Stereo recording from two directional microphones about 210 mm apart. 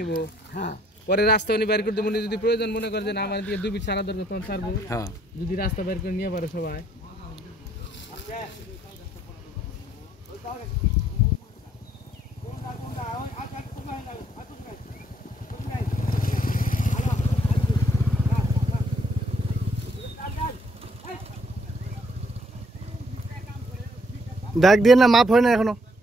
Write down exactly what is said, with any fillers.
হ্যাঁ পরে রাস্তা উনি বের করতে উনি যদি প্রয়োজন মনে করে যে আমার দিয়ে দুই ফিট সারা দরকার তখন ছাড়বো হ্যাঁ যদি রাস্তা বের করে নিয়ে পারে সবাই ডাক দিয়ে না মাপ হয় না এখনো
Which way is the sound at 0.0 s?
50° left (ahead or behind).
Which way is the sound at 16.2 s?
40° left (ahead or behind).